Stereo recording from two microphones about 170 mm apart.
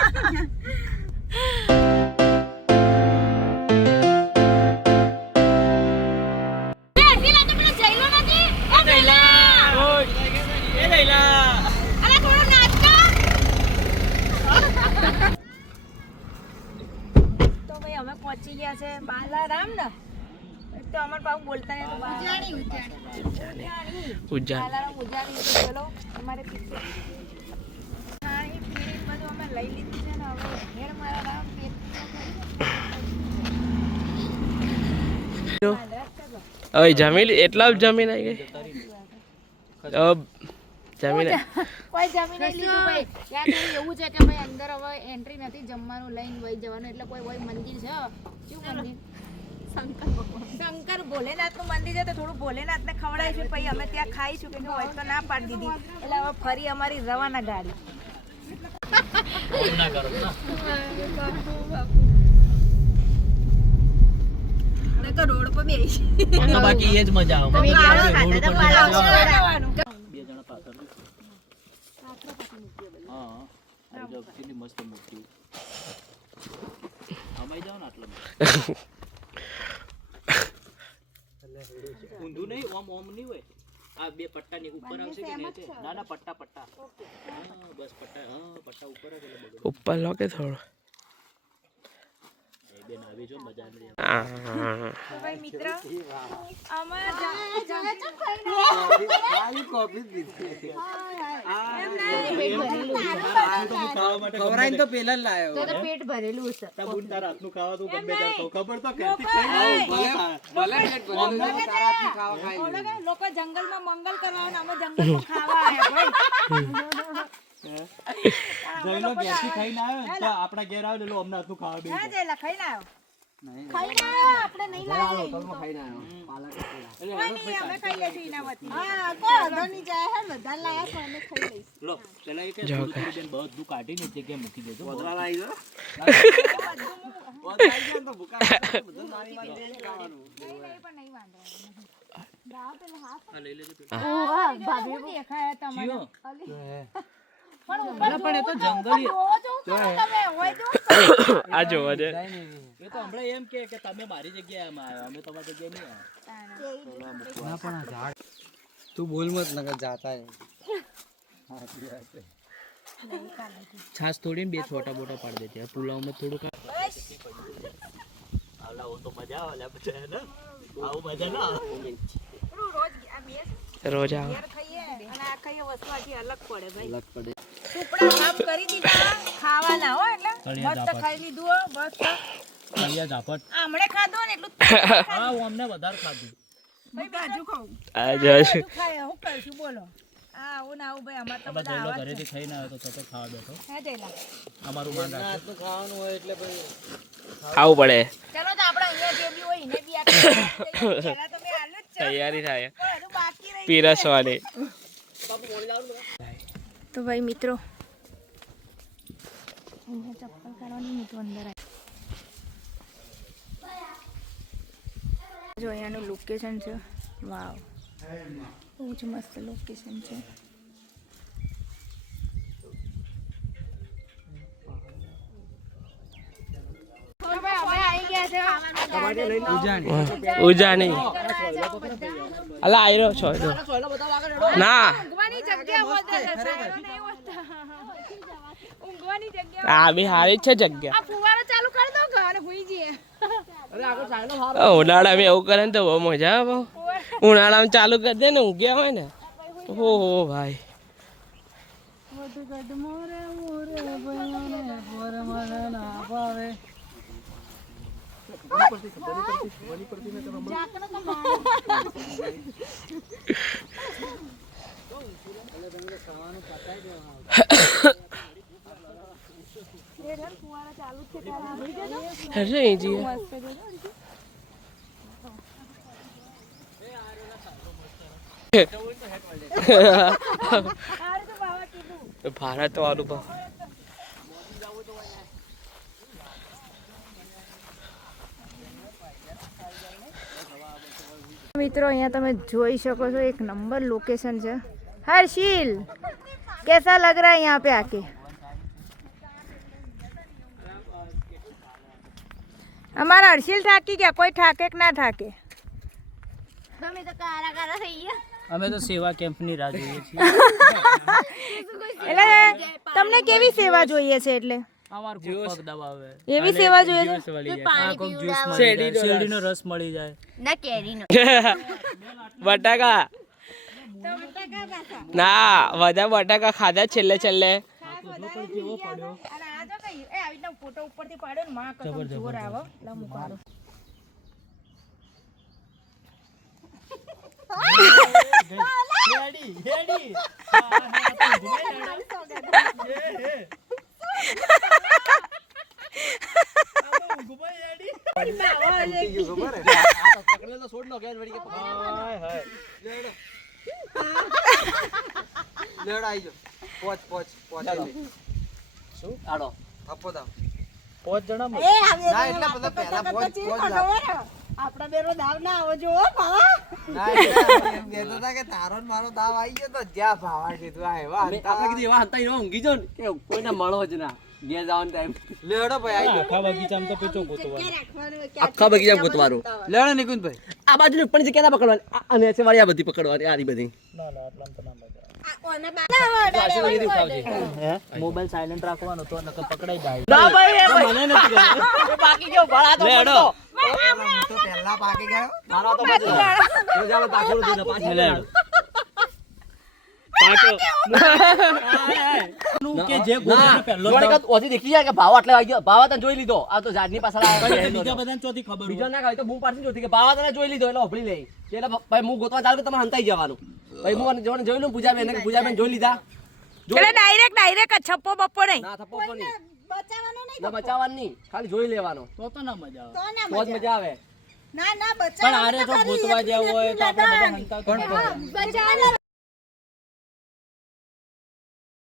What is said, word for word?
અમે પહોંચી ગયા છે બાલારામ ને તો અમાર પાઉ બોલતા ને તો ઉજાણી ઉજાણી ઉજાણી બાલારામ ઉજાણી તો ચલો તમારે પીછે ખાણી પીણી બધું અમે લઈ લીધું છે ને હવે હેર મારા રામ પેટ ઓય જમીન એટલા જમીન આવી ગઈ અબ જમીન કોઈ જમીન નહીં લીધું ભાઈ યાર એવું છે કે ભાઈ અંદર હવે એન્ટ્રી નથી જમવાનું લઈને વઈ જવાનું એટલે કોઈ કોઈ મંદિર છે શું મંદિર શંકર ભગવાન શંકર ભોલેનાથનું મંદિર છે તો થોડું ભોલેનાથને ખવડાવીશું પછી અમે ત્યાં ખાઈશું કે હોય તો ના પાડી દીધી એટલે હવે ફરી અમારી રવાના ગાડી ના કરો ના તો રોડ પર બેસી તો બાકી એ જ મજા આવે રોડ પર જવાનું બે જણા પાછળ હા આ જો કેટલી મસ્ત મૂર્તિ અમાઈ જાવ ને આટલા ઊંધું નહીં ઓમ ઓમ નહીં હોય આ બે પટ્ટાની ઉપર આવશે કે નહીં ના ના પટ્ટા પટ્ટા હા બસ પટ્ટા હા પટ્ટા ઉપર જ એટલે ઉપર લો કે થોડો એ બેન આવી જો મજા લે ભાઈ મિત્ર અમાર જલે જલે તો ખાઈ કોફી પીધી ખવરાઈને તો પેલા જ લાયો તો પેટ ભરેલું છે તા બુન તારા હાથનું ખાવા તો ગમે તાર તો ખબર તો કેતી ખાઈ ભલે પેટ ભરેલું તારા હાથનું ખાવા ખાઈ લોકો જંગલમાં મંગલ કરવા અને અમે જંગલમાં ખાવા આયા ભાઈ જઈનો ઘેરથી ખાઈને આવ્યો તો આપડા ઘેર આવ લેલો અમને હાથનું ખાવા દે હા જેલા ખાઈને આવ્યો નહીં ખાઈને આવ્યો આપણે નહીં લાવ્યો હોટલમાં ખાઈને આવ્યો પાલક એટલે અમે ખાઈ લેશું એના વતી હા કોઈ અધો ની જાય હે બધા લાયા તો અમે ખાઈ લઈશું લો ચલા એક બેન બધું કાઢી ને જગ્યાએ મૂકી દેજો વદરા લાવી ગયો વદરા આવી તો ભૂકા બધું નાની નાની ખાવાનું નહીં નહીં પણ નહીં વાંધો દાવ પેલા હાથ આ લઈ લેજો ઓહ ભાભી દેખાયા તમને પણ પણ એ તો જંગલી જો તમે હોય તો આ જો આજે એ તો હમણે એમ કે કે તમે મારી જગ્યાએ આવ્યા અમે તમારી જગ્યાએ નહીં આવ્યા ના પણ આ ઝાડ તું બોલ મત નકર જાતા હે હા ઠીક છે છાસ થોડીને બે છોટા બોટા પાડ દેજે પુલાવમાં થોડું કા આવલા ઓ તો મજા આવે બધા હે ને આવું મજા ના આવે રોજ આ બે રોજ આવે યાર ખાઈએ અને આ ખાઈએ વસ્તુ આથી અલગ પડે ભાઈ અલગ પડે સુપડા સાફ કરી દીધા ખાવાના હો એટલે મસ્ત ખાઈ લીધું હો બસ કલિયા ઝાપટ આમણે ખાધો ને એટલું હા હું અમને વધારે ખાધું ભાઈ બાજુ ખાઉં આ જશ ખાય હું કઈશું બોલો આ આવું ના આવું ભાઈ અમાર તો બધા આવા ઘરેથી ખાઈને આવ્યો તો તો ખાવા બેઠો હે જઈલા અમારું માન રાખ તો ખાવાનું હોય એટલે ભાઈ ખાવું પડે ચલો તો આપણે અહીંયા જે બી હોય એને બી આ પહેલા તો મે આલુ જ છે તૈયારી થાય બધું બાકી રહી પીરસવાની બાપુ મોડી લાવજો તો ભાઈ મિત્રો અહીંયા ચપ્પલ કાઢવાની નહીં તો અંદર આવી જો અહીંયાનું લોકેશન છે વાવ બહુ જ મસ્ત લોકેશન છે ઉજાણી અલા આયરો છો ના આ બી હારી છે જગ્યા ઉનાળામાં એવું કરે ને તો બહુ મજા આવે ઉનાળામાં ચાલુ કરી દે ને ઊંઘ્યા હોય ને ઓહો ભાઈ ભારત વાળું ભાવ મિત્રો અહીંયા તમે જોઈ શકો છો એક નંબર लोकेशन છે हर्षिल कैसा लग रहा है यहाँ पे आके हमारा हर्षिल ठाकी क्या कोई ठाके ना ठाके हमें तो कारा कारा થઈ ગયા અમે તો સેવા કેમ્પ ની રાહ જોઈએ છીએ એટલે તમને કેવી સેવા જોઈએ છે એટલે અમાર પગ દબાવે એવી સેવા જોઈએ છે પાણી પીવડાવે શેરડીનો રસ મળી જાય ના કેરીનો બટાકા ના બધા બટાકા ખાધા છેલ્લે છેલ્લે કેવો પડ્યો અને આ જો કઈ એ આવી રીતના ફોટો ઉપરથી પાડ્યો ને માં કસમ જોર આવો લા મુકાડો હેડી હેડી લડાઈ જો પોચ પોચ પોચ શું આડો થપ્પો દાવ પોચ જણા એ ના એટલે બધા પહેલા પોચ પોચ દાવ આપડા બેરો દાવ ના આવો જો ભાવા ના એમ દેતો તા કે તારો ને મારો દાવ આવી ગયો તો જ્યાં ભાવા કીધું આ એવા આપણે કીધું એવા હતા ઈનો ઊંઘી જો ને કે કોઈને મળો જ ના ઘેર જવાનો ટાઈમ લેડો ભાઈ આવી આખા બગીચામાં તો પેચો ગોતવાનો આખા બગીચામાં ગોતવાનો લેડો નિકુંજ ભાઈ આ બાજુ પણ જે કેના પકડવાની અને છે વાળી આ બધી પકડવાની આરી બધી ના ના આટલામ તો ના મજા મોબાઈલ સાયલેન્ટ રાખવાનો તો નકર પકડાઈ જાય ના ભાઈ મને નથી ગયો બાકી ગયો ભળા તો લેડો તો પહેલા પાકી ગયો મારા તો બચો જો જાવ પાછળ દીને પાછી લેડો પાછો નું કે જે ગોળને પહેલો જોડે ઓથી દેખી જાય કે ભાવ આટલે આવી ગયો ભાવ તને જોઈ લીધો આ તો ઝાડની પાછળ આવે બીજા બધાને ચોથી ખબર બીજો ના ખાય તો બૂમ પાડતી જોતી કે ભાવ તને જોઈ લીધો એટલે ઓફળી લે એટલે ભાઈ હું ગોતવા ચાલુ કે તમારે હંતાઈ જવાનું ભાઈ હું જોને જોઈ લઉં પૂજા બેન કે પૂજા બેન જોઈ લીધા એટલે ડાયરેક્ટ ડાયરેક્ટ છપ્પો બપ્પો નહીં ના છપ્પો બપ્પો નહીં બચાવવાનો નહીં ના બચાવવાનો નહીં ખાલી જોઈ લેવાનો તો તો ના મજા આવે તો ના મજા આવે ના ના બચાવ પણ આરે તો ગોતવા જેવો હોય તો આપણે બધા હંતા પણ બચાવ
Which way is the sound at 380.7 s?
90° left.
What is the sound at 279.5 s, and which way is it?
Speech, 15° left (ahead or behind).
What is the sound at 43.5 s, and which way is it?
Speech, centre (ahead or behind).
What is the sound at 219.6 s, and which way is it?
Speech, 15° right (ahead or behind).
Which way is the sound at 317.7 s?
30° right (ahead or behind).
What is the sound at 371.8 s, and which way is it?
Speech, 90° left.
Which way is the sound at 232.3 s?
30° left (ahead or behind).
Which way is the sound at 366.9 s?
Centre (ahead or behind).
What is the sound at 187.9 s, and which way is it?
Speech, 15° left (ahead or behind).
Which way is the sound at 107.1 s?
90° left.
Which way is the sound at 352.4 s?
90° left.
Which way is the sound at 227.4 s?
10° left (ahead or behind).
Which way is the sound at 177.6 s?
15° left (ahead or behind).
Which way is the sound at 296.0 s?
15° right (ahead or behind).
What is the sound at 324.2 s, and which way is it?
Speech, 10° left (ahead or behind).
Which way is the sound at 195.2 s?
35° left (ahead or behind).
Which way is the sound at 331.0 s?
5° left (ahead or behind).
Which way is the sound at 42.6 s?
90° left.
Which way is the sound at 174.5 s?
25° left (ahead or behind).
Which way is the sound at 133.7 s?
35° left (ahead or behind).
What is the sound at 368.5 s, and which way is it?
Speech, 40° left (ahead or behind).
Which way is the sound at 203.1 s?
25° left (ahead or behind).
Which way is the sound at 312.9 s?
25° left (ahead or behind).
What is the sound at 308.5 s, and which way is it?
Speech, 20° left (ahead or behind).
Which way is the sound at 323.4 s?
45° right (ahead or behind).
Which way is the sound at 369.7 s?
Centre (ahead or behind).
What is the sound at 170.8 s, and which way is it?
Speech, 35° left (ahead or behind).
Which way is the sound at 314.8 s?
Centre (ahead or behind).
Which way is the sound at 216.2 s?
10° left (ahead or behind).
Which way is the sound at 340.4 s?
Centre (ahead or behind).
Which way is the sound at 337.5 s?
10° right (ahead or behind).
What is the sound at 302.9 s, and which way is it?
Speech, 15° left (ahead or behind).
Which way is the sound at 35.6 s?
10° left (ahead or behind).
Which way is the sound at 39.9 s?
5° left (ahead or behind).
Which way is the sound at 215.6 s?
5° left (ahead or behind).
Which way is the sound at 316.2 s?
25° left (ahead or behind).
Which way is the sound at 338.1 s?
Centre (ahead or behind).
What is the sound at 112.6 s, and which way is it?
Speech, 35° left (ahead or behind).